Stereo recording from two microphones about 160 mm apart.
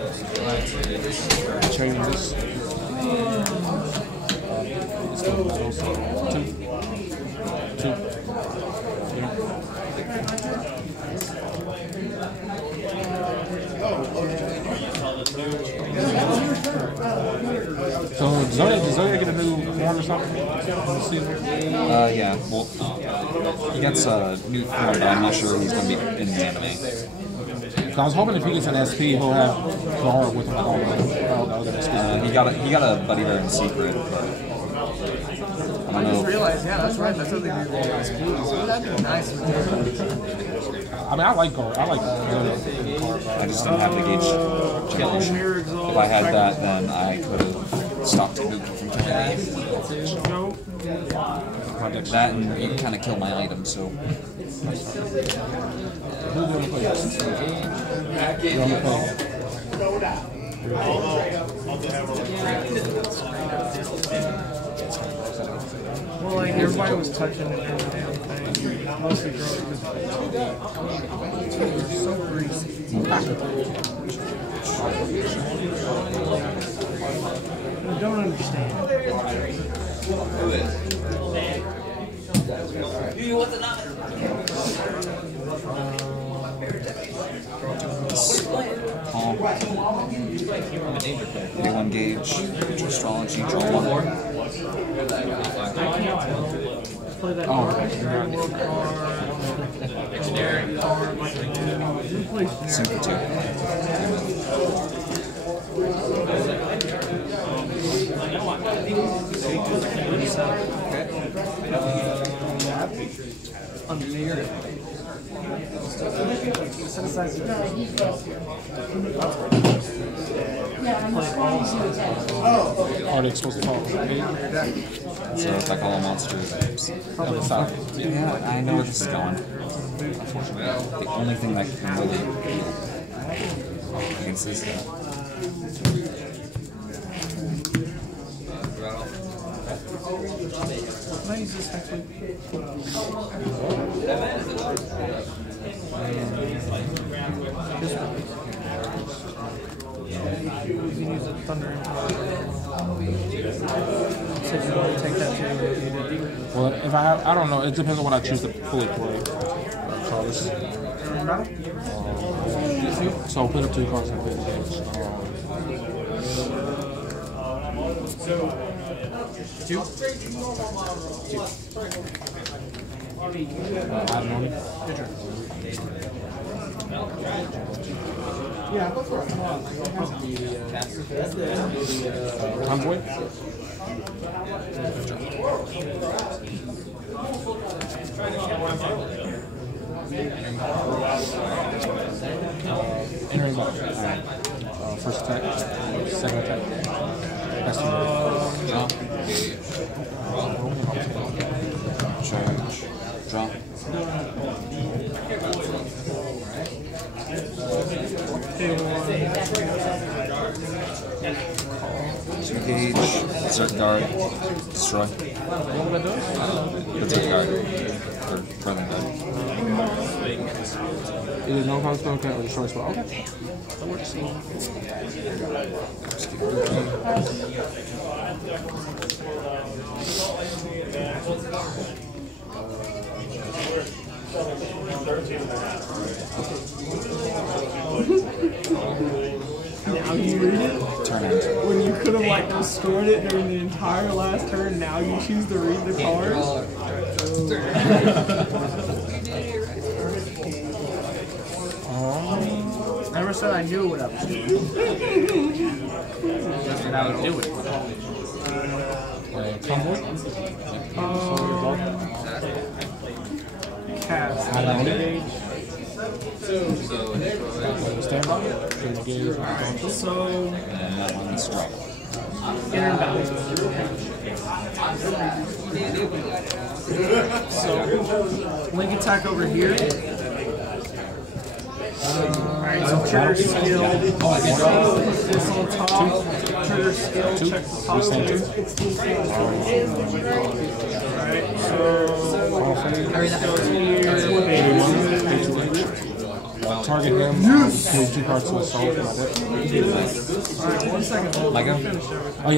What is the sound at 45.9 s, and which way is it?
A man's voice, 40° left (ahead or behind).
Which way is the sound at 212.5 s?
50° left (ahead or behind).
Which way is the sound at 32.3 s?
40° left (ahead or behind).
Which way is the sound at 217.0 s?
45° left (ahead or behind).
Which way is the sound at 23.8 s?
50° left (ahead or behind).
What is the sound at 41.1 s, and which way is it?
Speech, 35° right (ahead or behind).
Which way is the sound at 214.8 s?
45° left (ahead or behind).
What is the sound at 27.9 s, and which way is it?
Speech, 30° right (ahead or behind).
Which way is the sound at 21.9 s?
40° left (ahead or behind).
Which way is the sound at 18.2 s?
30° right (ahead or behind).